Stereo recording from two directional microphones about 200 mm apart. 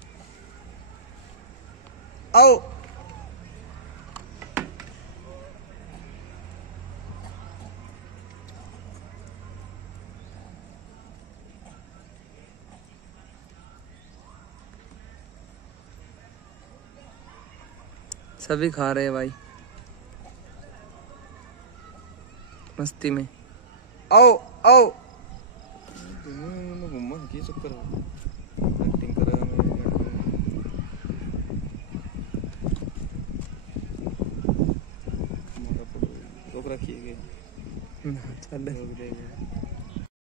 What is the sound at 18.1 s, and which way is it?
Speech, 5° left (ahead or behind).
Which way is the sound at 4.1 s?
10° right (ahead or behind).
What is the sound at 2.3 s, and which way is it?
Speech, 50° left (ahead or behind).